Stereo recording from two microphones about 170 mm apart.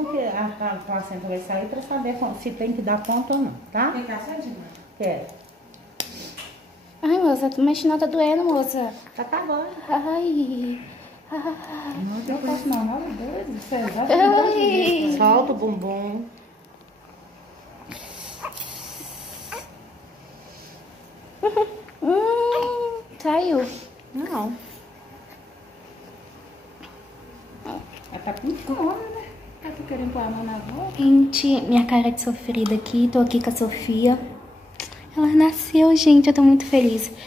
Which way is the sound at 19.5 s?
5° right (ahead or behind).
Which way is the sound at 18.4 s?
10° right (ahead or behind).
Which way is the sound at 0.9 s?
50° right (ahead or behind).